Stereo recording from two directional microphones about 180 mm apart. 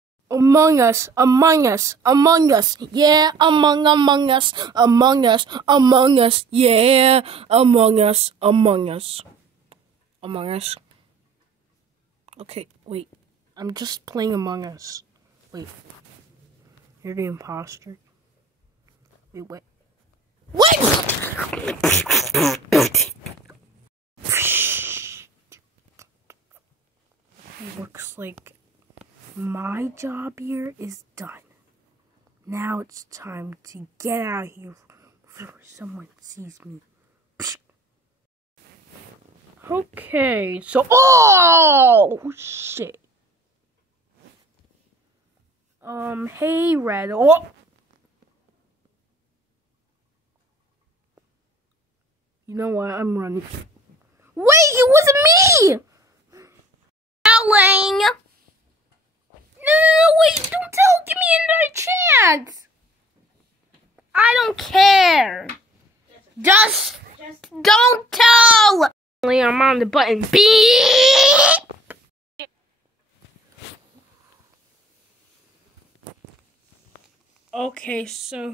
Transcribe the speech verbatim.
Among Us, Among Us, Among Us, yeah, Among, Among Us, Among Us, Among Us, yeah, Among Us, Among Us, Among Us. Okay, wait, I'm just playing Among Us. Wait, you're the imposter. Wait, wait. Wait! Looks like my job here is done. Now it's time to get out of here before someone sees me. Okay, so oh shit. Um, hey Red. Oh, you know what? I'm running. Wait, it wasn't me. Yelling. No, wait, don't tell, give me another chance. I don't care. Just, Just don't tell. I'm on the button. Beep. Okay, so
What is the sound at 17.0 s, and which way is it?
Speech, 15° right (ahead or behind).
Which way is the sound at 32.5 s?
15° right (ahead or behind).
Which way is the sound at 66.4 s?
10° right (ahead or behind).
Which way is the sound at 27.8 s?
15° right (ahead or behind).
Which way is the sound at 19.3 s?
20° right (ahead or behind).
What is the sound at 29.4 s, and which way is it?
Whispering, 15° right (ahead or behind).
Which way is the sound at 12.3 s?
35° right (ahead or behind).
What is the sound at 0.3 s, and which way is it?
Speech, 15° right (ahead or behind).